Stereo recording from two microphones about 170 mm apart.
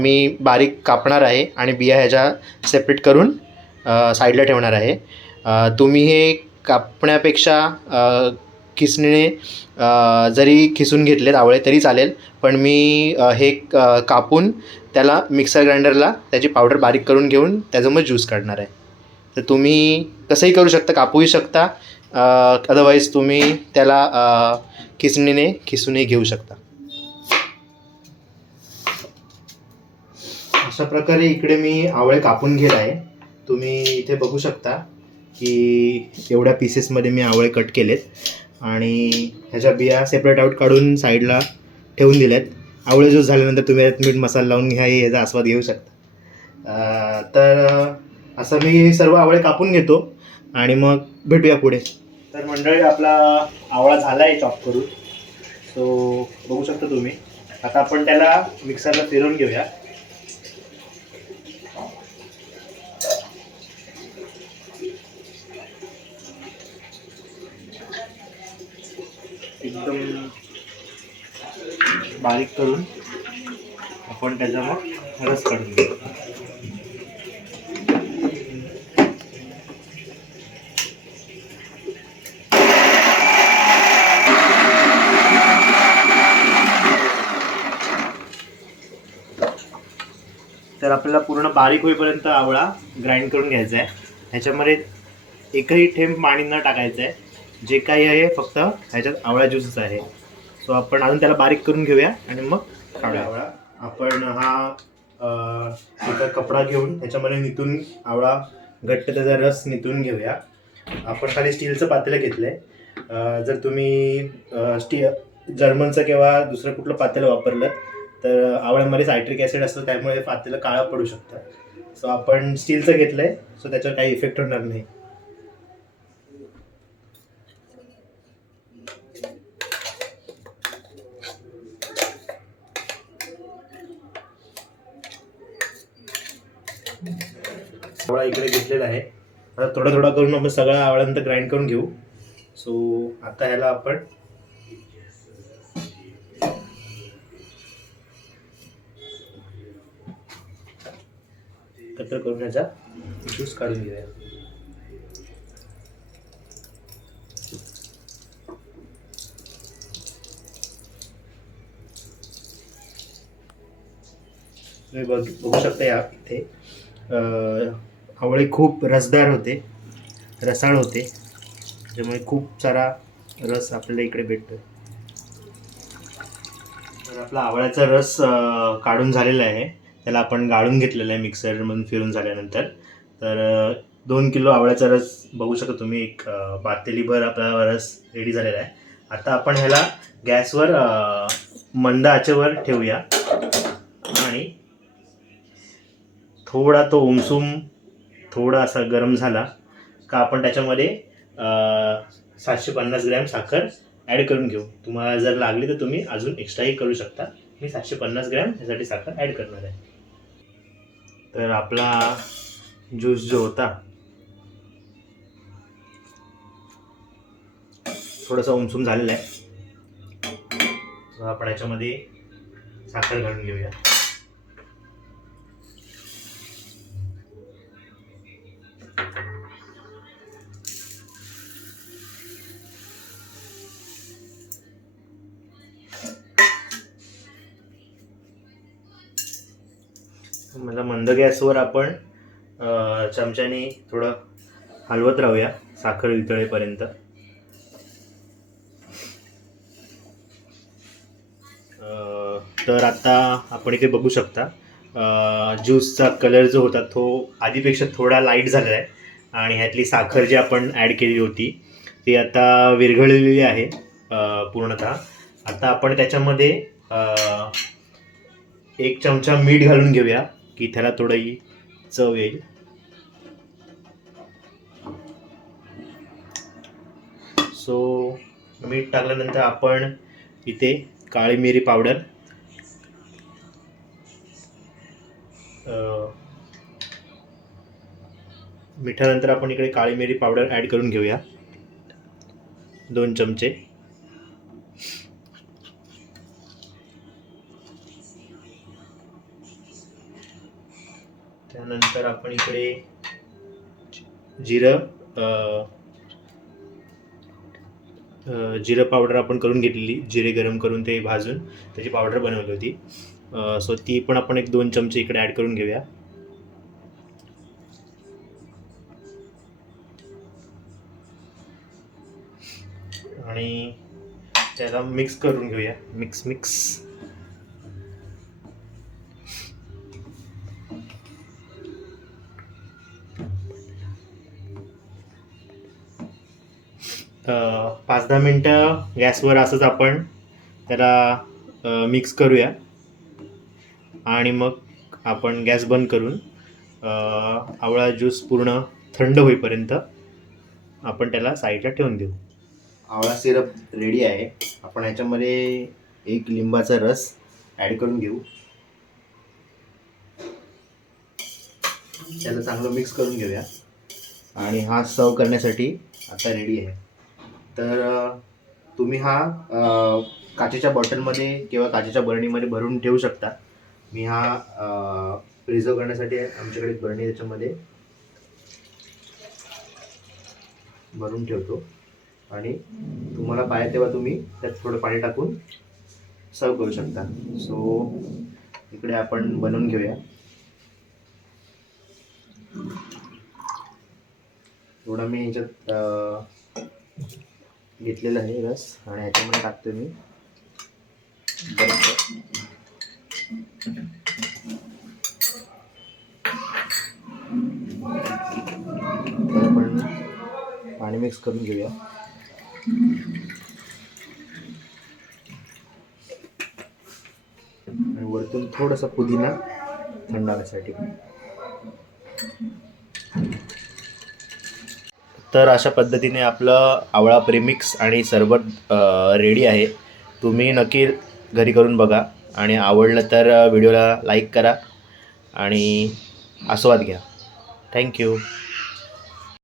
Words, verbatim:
मी बारीक कापणार आहे आणि बिया ह्याच्या सेपरेट करून साईडला ठेवणार आहे. तुम्ही हे कापण्यापेक्षा खिसणीने जरी खिसून घेतलेत आवळे तरी चालेल, पण मी हे कापून त्याला मिक्सर ग्राइंडरला त्याची पावडर बारीक करून घेऊन त्याचं मग ज्यूस काढणार आहे. तर तुम्ही कसंही करू शकता, कापूही शकता, अदरवाईज तुम्ही त्याला खिसणीने खिसूनही घेऊ शकता. अशा प्रकारे इकडे मी आवळे कापून घेत आहे. तुम्ही इथे बघू शकता की एवढ्या पीसेसमध्ये मी आवळे कट केलेत आणि ह्याच्या बिया सेपरेट आउट काढून साईडला ठेवून दिल्यात. आवळे ज्यूस झाल्यानंतर तुम्ही यात मीठ मसाला लावून घ्या, ह्याचा आस्वाद घेऊ शकता. तर असं मी सर्व आवळे कापून घेतो आणि मग भेटूया पुढे. तर मंडळी, आपला आवळा झाला आहे चॉप करून, सो बघू शकता तुम्ही. आता आपण त्याला मिक्सरला फिरवून घेऊया. एकदम बारीक करून आपण त्याचा मग रस काढून घेऊ. तर आपल्याला पूर्ण बारीक होईपर्यंत आवळा ग्राइंड करून घ्यायचा आहे. ह्याच्यामध्ये एकही थेंब पाणी न टाकायचं आहे. जे काही आहे फक्त ह्याच्यात आवळा ज्यूसच आहे. सो आपण अजून त्याला बारीक करून घेऊया आणि मग काढूया आवळा. आपण हा एका कपडा घेऊन त्याच्यामध्ये नितून आवळा घट्ट त्याचा रस नितून घेऊया. आपण खाली स्टीलचं पातेलं घेतलं आहे. जर तुम्ही स्टी जर्मनचं किंवा दुसरं कुठलं पातेलं वापरलं तर आवळ्यामध्ये सायट्रिक ॲसिड असतं, त्यामुळे पातेलं काळं पडू शकतं. सो आपण स्टीलचं घेतलं आहे, सो त्याच्यावर काही इफेक्ट होणार नाही. आवळा इकडे घेतलेला आहे. आता थोडा थोडा करून आपण सगळा आवळ्यानंतर ग्राइंड करून घेऊ. सो आता ह्याला आपण एकत्र करून ह्याचा ज्यूस काढून घेऊया. तुम्ही बघ बघू शकता या इथे आवळे खूप रसदार होते, रसाळ होते, त्यामुळे खूप सारा रस आपल्याला इकडे भेटतो. तर आपला आवळ्याचा रस काढून झालेला आहे. त्याला आपण गाळून घेतलेला आहे मिक्सरमधून फिरून झाल्यानंतर. तर दोन किलो आवळ्याचा रस बघू शकता तुम्ही. एक पातेलीभर आपला रस रेडी झालेला आहे. आता आपण ह्याला गॅसवर मंद आचेवर ठेवूया आणि थोडा तो उमसूम थोडा असा गरम झाला का आपण त्याच्यामध्ये सातशे पन्नास ग्रॅम साखर ॲड करून घेऊ. तुम्हाला जर लागली तर तुम्ही अजून एक्स्ट्राही करू शकता. मी सातशे पन्नास ग्रॅम ह्यासाठी साखर ॲड करणार आहे. तर आपला ज्यूस जो होता थोडासा उमसूम झालेला आहे, तर आपण याच्यामध्ये साखर घालून घेऊया. मला मंद गॅसवर आपण चमच्याने थोडं हलवत राहूया साखर वितळेपर्यंत. तर आता आपण इथे बघू शकता ज्यूसचा कलर जो होता तो आधीपेक्षा थोडा लाईट झालेला आहे आणि ह्यातली साखर जी आपण ॲड केलेली होती ती आता विरघळलेली आहे पूर्णतः. आता आपण त्याच्यामध्ये एक चमचा मीठ घालून घेऊया की त्याला थोडी चव येईल. सो मीठ टाकल्यानंतर आपण इथे काळी मिरी पावडर, मिठानंतर आपण इकडे काळी मिरी पावडर ॲड करून घेऊया दोन चमचे. त्यानंतर आपण इकडे जिरं जिरं पावडर आपण करून घेतलेली, जिरे गरम करून ते भाजून त्याची पावडर बनवली होती. सो ती पण आपण एक दोन चमचे इकडे ॲड करून घेऊया. आणि त्याला मिक्स करून घेऊया. मिक्स मिक्स पाच दहा मिनटं गॅसवर असंच आपण त्याला मिक्स करूया आणि मग आपण गॅस बंद करून आवळा ज्यूस पूर्ण थंड होईपर्यंत आपण त्याला साईडला ठेवून देऊ. आवळा सिरप रेडी आहे. आपण ह्याच्यामध्ये एक लिंबाचा रस ॲड करून घेऊ. त्याला चांगलं मिक्स करून घेऊया आणि हा सर्व करण्यासाठी आता रेडी आहे. तर तुम्ही हा काचेच्या बॉटलमध्ये किंवा काचेच्या बरणीमध्ये भरून ठेवू शकता. मी हा प्रिझर्व करण्यासाठी आमच्याकडे बरणी त्याच्यामध्ये भरून ठेवतो आणि तुम्हाला पाहिजे तेव्हा तुम्ही त्यात थोडं पाणी टाकून सर्व करू शकता. सो इकडे आपण बनवून घेऊया. थोडा मी ह्याच्यात घेतलेला आहे रस आणि ह्याच्यामध्ये टाकतो मी बर्फ. आपण पाणी मिक्स करून घेऊया. आणि वरतून थोडासा पुदिना थंड होण्यासाठी. तर अशा पद्धतीने आपलं आवळा प्रेमिक्स आणि सरबत रेडी आहे. तुम्ही नक्की घरी करून बघा आणि आवडलं तर व्हिडिओला लाईक करा आणि आस्वाद घ्या. थँक्यू.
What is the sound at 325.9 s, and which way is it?
Speech, 60° right (ahead or behind).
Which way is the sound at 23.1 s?
5° left (ahead or behind).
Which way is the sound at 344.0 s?
45° right (ahead or behind).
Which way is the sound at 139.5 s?
35° right (ahead or behind).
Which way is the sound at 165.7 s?
35° right (ahead or behind).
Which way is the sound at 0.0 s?
5° left (ahead or behind).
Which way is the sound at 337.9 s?
75° right (ahead or behind).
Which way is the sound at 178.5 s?
30° right (ahead or behind).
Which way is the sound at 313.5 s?
50° right (ahead or behind).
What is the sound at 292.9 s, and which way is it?
Speech, 60° right (ahead or behind).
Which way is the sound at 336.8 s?
55° right (ahead or behind).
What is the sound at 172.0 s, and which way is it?
Speech, 50° right (ahead or behind).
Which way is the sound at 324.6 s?
90° right.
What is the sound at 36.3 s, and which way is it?
A man's voice, 50° right (ahead or behind).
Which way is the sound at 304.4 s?
65° right (ahead or behind).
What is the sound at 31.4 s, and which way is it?
A man's voice, 45° right (ahead or behind).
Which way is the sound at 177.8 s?
20° right (ahead or behind).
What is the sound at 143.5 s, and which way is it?
A man's voice, 35° right (ahead or behind).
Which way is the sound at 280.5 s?
65° right (ahead or behind).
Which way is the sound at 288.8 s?
80° right.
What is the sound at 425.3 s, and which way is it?
Speech, 10° right (ahead or behind).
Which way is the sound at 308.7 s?
55° right (ahead or behind).